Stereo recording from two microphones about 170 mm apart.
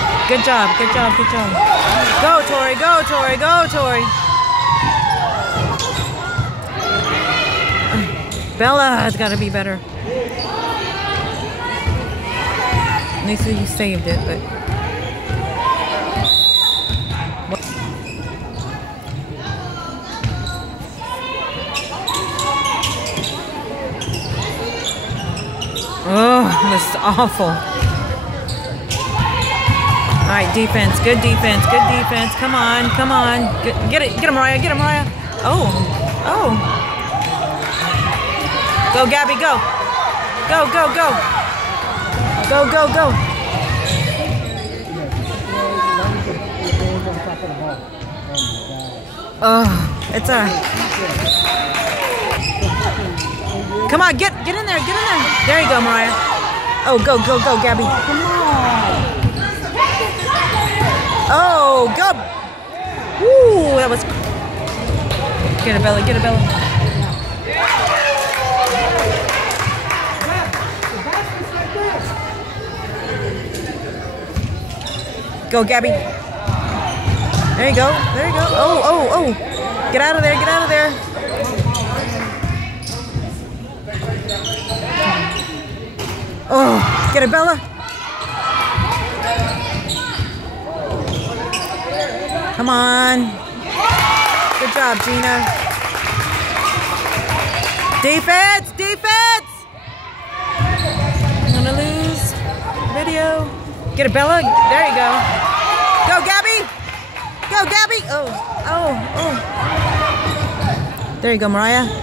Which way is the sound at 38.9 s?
5° right (ahead or behind).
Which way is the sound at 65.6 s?
5° right (ahead or behind).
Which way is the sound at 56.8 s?
20° right (ahead or behind).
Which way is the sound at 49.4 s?
25° right (ahead or behind).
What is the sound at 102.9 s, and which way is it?
Cat, 5° right (ahead or behind).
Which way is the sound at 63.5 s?
5° right (ahead or behind).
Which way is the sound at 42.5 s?
20° right (ahead or behind).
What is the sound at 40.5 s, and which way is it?
Speech, 5° right (ahead or behind).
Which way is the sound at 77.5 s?
10° right (ahead or behind).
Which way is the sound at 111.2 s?
20° right (ahead or behind).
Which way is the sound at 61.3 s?
20° right (ahead or behind).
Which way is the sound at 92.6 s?
15° right (ahead or behind).